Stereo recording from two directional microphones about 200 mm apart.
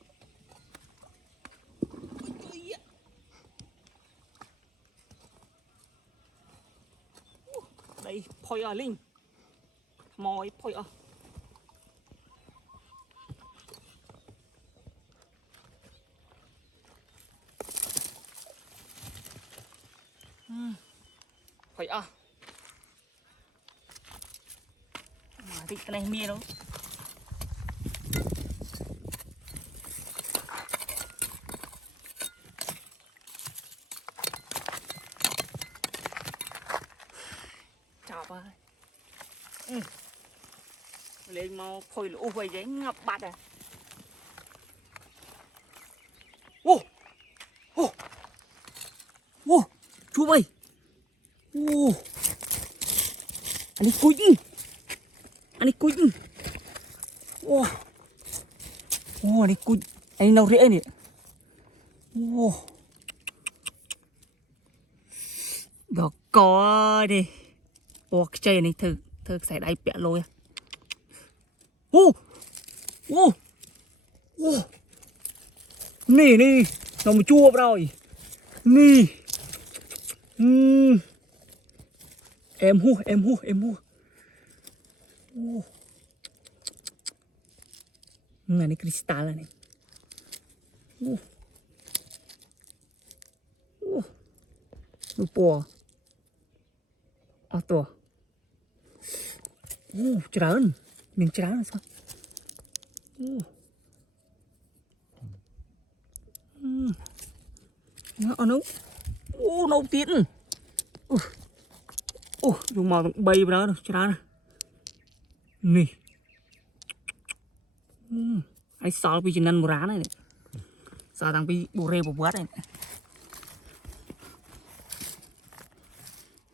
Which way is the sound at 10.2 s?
5° right (ahead or behind).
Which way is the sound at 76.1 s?
50° right (ahead or behind).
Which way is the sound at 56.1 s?
50° right (ahead or behind).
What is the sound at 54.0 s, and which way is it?
Speech, 35° right (ahead or behind).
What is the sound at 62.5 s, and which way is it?
Speech, 30° right (ahead or behind).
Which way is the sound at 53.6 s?
35° right (ahead or behind).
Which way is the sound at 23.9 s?
5° right (ahead or behind).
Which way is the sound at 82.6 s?
40° right (ahead or behind).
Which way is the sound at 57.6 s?
50° right (ahead or behind).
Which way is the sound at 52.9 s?
35° right (ahead or behind).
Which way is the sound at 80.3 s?
45° right (ahead or behind).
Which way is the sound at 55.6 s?
30° right (ahead or behind).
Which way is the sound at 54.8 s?
45° right (ahead or behind).